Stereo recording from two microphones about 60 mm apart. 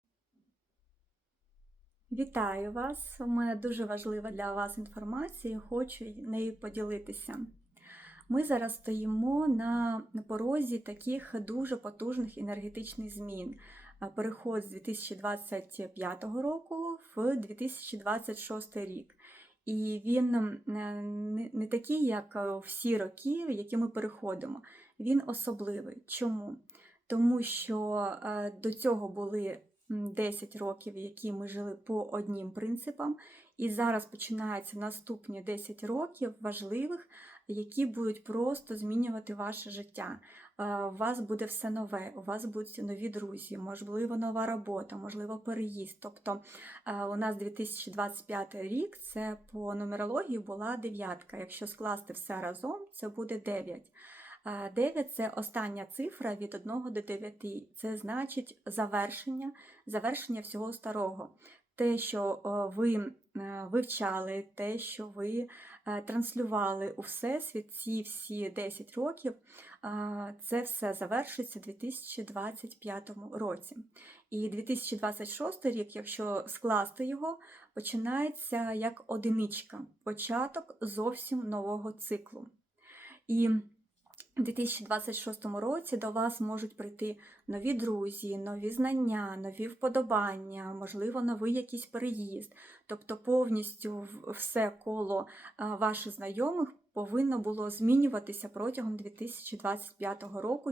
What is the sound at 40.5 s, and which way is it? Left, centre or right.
A woman's voice, right.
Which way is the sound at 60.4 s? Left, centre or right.
Right.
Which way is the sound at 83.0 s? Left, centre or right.
Right.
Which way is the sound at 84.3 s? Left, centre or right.
Right.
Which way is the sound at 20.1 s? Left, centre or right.
Right.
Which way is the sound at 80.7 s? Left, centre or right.
Right.